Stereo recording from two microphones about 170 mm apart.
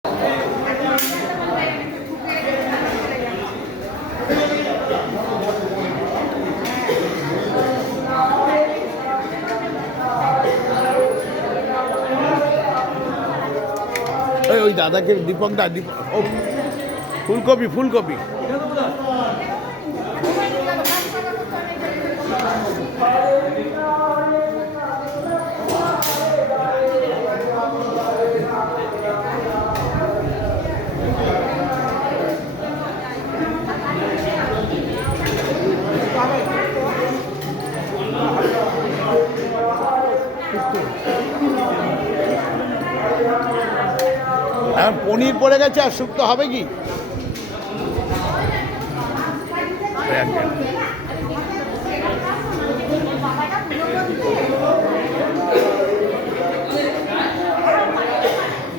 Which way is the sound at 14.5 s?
25° right (ahead or behind).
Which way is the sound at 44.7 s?
15° right (ahead or behind).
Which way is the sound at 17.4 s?
5° right (ahead or behind).